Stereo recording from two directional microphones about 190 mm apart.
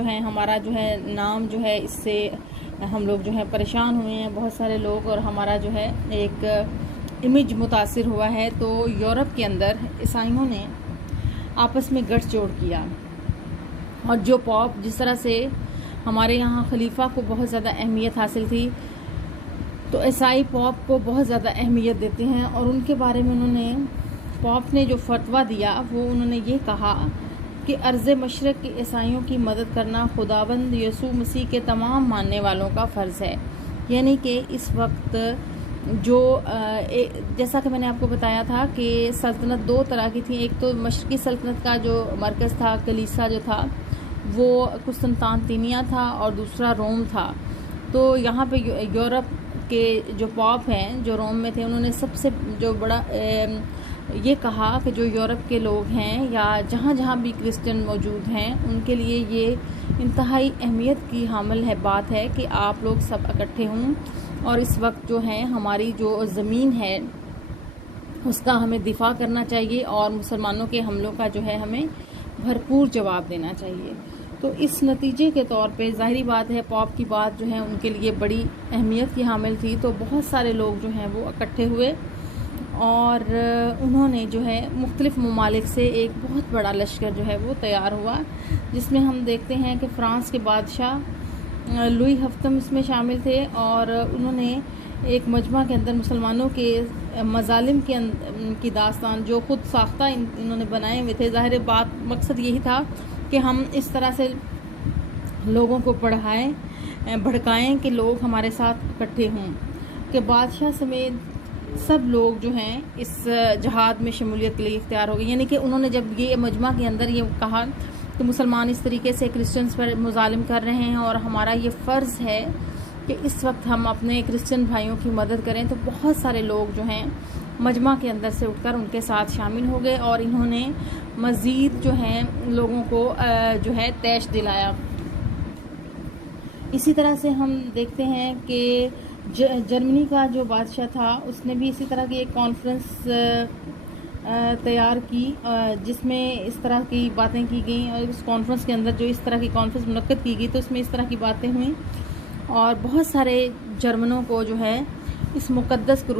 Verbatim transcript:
है हमारा जो है नाम जो है इससे हम लोग जो है परेशान हुए हैं बहुत सारे लोग, और हमारा जो है एक इमेज मुतासिर हुआ है। तो यूरोप के अंदर ईसाइयों ने आपस में गठजोड़ किया, और जो पॉप जिस तरह से हमारे यहाँ खलीफा को बहुत ज़्यादा अहमियत हासिल थी, तो ईसाई पॉप को बहुत ज़्यादा अहमियत देते हैं। और उनके बारे में उन्होंने पॉप ने जो फतवा दिया वो उन्होंने ये कहा कि अर्ज़ मशरक़ के ईसाइयों की मदद करना खुदाबंद यसू मसीह के तमाम मानने वालों का फ़र्ज़ है। यानी कि इस वक्त जो जैसा कि मैंने आपको बताया था कि सल्तनत दो तरह की थी। एक तो मशरक़ी सल्तनत का जो मरकज़ था, कलीसा जो था वो कुस्तनतानिया था, और दूसरा रोम था। तो यहाँ पे यूरोप के जो पॉप हैं जो रोम में थे, उन्होंने सबसे जो बड़ा ए, ये कहा कि जो यूरोप के लोग हैं या जहाँ जहाँ भी क्रिश्चियन मौजूद हैं उनके लिए ये इंतहाई अहमियत की हामिल है बात है कि आप लोग सब इकट्ठे हों, और इस वक्त जो है हमारी जो ज़मीन है उसका हमें दिफा करना चाहिए, और मुसलमानों के हमलों का जो है हमें भरपूर जवाब देना चाहिए। तो इस नतीजे के तौर पे ज़ाहिरी बात है पॉप की बात जो है उनके लिए बड़ी अहमियत की हामिल थी। तो बहुत सारे लोग जो हैं वो इकट्ठे हुए, और उन्होंने जो है मुख्तलिफ़ ममालिक से एक बहुत बड़ा लश्कर जो है वो तैयार हुआ, जिसमें हम देखते हैं कि फ़्रांस के बादशाह लुई हफ्तम इसमें शामिल थे, और उन्होंने एक मजमा के अंदर मुसलमानों के मज़ालिम के की दास्तान जो ख़ुद साख्ता इन, इन्होंने बनाए हुए थे। ज़ाहिर बात मकसद यही था कि हम इस तरह से लोगों को पढ़ाएं, भड़काएं कि लोग हमारे साथ इकट्ठे हों, कि बादशाह समेत सब लोग जो हैं इस जहाद में शमूलियत के लिए इख्तियार हो गए। यानी कि उन्होंने जब ये मजमा के अंदर ये कहा कि मुसलमान इस तरीके से क्रिश्चियंस पर मुजालिम कर रहे हैं और हमारा ये फ़र्ज़ है कि इस वक्त हम अपने क्रिश्चियन भाइयों की मदद करें, तो बहुत सारे लोग जो हैं मजमा के अंदर से उठकर उनके साथ शामिल हो गए, और इन्होंने मज़ीद जो हैं लोगों को जो है तैश दिलाया। इसी तरह से हम देखते हैं कि जर्मनी का जो बादशाह था उसने भी इसी तरह की एक कॉन्फ्रेंस तैयार की, जिसमें इस तरह की बातें की गई, और उस कॉन्फ्रेंस के अंदर जो इस तरह की कॉन्फ्रेंस मुनक्कद की गई तो उसमें इस तरह की बातें हुई, और बहुत सारे जर्मनों को जो है इस मुक़द्दस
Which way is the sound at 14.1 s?
30° right (ahead or behind).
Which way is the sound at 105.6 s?
45° right (ahead or behind).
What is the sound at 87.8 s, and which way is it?
Speech, 50° right (ahead or behind).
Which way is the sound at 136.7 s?
35° right (ahead or behind).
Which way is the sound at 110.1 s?
45° right (ahead or behind).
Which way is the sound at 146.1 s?
40° right (ahead or behind).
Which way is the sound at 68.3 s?
25° right (ahead or behind).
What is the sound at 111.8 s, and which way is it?
A woman's voice, 45° right (ahead or behind).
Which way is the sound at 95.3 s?
40° right (ahead or behind).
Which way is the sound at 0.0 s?
35° right (ahead or behind).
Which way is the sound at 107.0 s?
35° right (ahead or behind).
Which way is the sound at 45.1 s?
25° right (ahead or behind).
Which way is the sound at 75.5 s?
45° right (ahead or behind).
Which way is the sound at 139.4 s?
40° right (ahead or behind).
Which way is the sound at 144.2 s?
40° right (ahead or behind).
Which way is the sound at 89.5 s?
45° right (ahead or behind).